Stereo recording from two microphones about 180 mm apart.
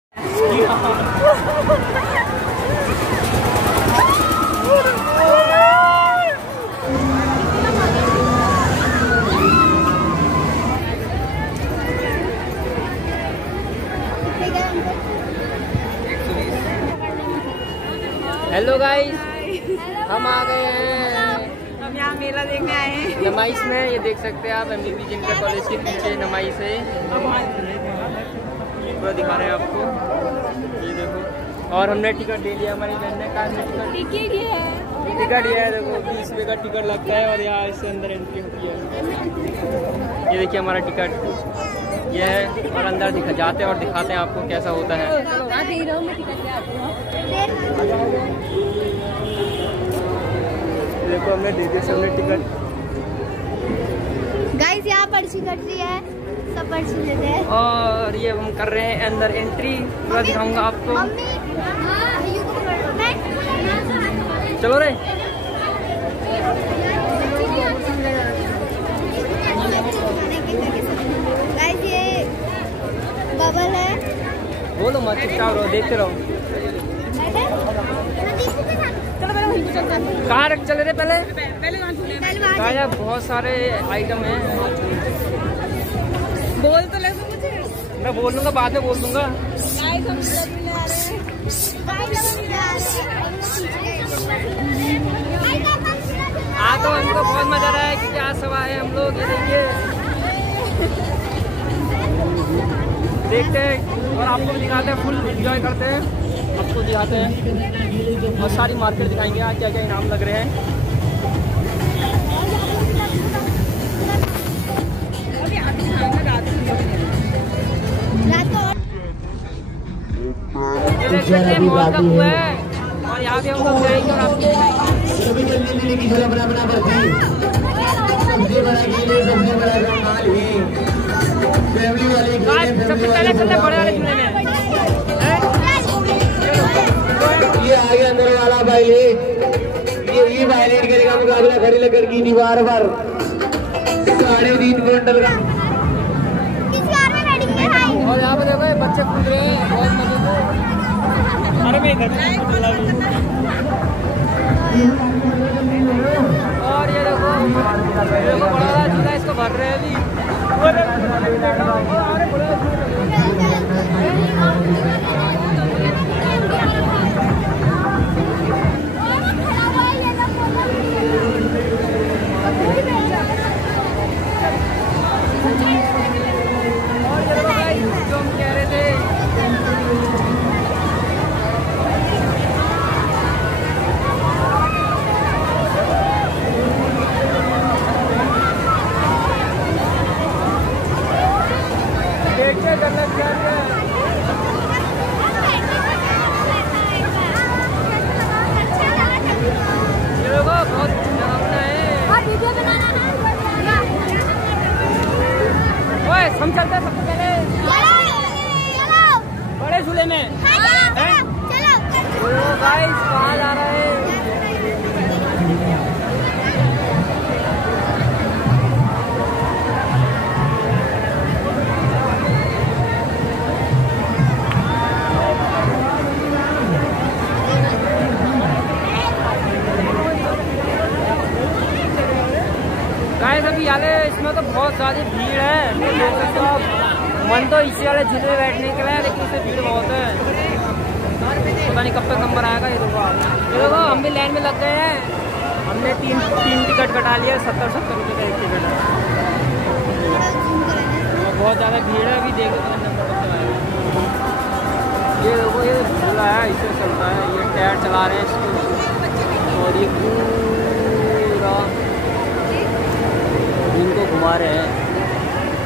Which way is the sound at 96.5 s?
Centre (ahead or behind).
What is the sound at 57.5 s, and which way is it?
Speech, 5° left (ahead or behind).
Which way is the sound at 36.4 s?
35° right (ahead or behind).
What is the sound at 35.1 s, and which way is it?
Speech, 15° right (ahead or behind).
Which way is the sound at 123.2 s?
5° left (ahead or behind).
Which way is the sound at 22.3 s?
5° left (ahead or behind).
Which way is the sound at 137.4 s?
65° right (ahead or behind).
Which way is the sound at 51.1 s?
15° left (ahead or behind).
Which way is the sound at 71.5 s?
40° left (ahead or behind).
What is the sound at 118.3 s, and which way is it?
Music, 35° left (ahead or behind).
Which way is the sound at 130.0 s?
65° left (ahead or behind).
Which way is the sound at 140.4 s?
70° right (ahead or behind).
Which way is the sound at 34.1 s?
25° left (ahead or behind).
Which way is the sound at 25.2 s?
30° right (ahead or behind).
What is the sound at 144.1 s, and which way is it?
Speech, 70° right (ahead or behind).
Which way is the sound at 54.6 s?
70° right (ahead or behind).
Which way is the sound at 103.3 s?
10° left (ahead or behind).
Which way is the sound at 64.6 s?
5° left (ahead or behind).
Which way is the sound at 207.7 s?
25° right (ahead or behind).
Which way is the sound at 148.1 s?
20° left (ahead or behind).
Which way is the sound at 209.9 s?
30° left (ahead or behind).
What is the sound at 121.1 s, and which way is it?
Speech, 5° left (ahead or behind).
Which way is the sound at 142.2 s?
20° right (ahead or behind).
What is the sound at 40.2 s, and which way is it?
Speech, centre (ahead or behind).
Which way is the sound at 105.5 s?
15° left (ahead or behind).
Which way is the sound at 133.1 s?
5° left (ahead or behind).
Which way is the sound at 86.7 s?
65° left (ahead or behind).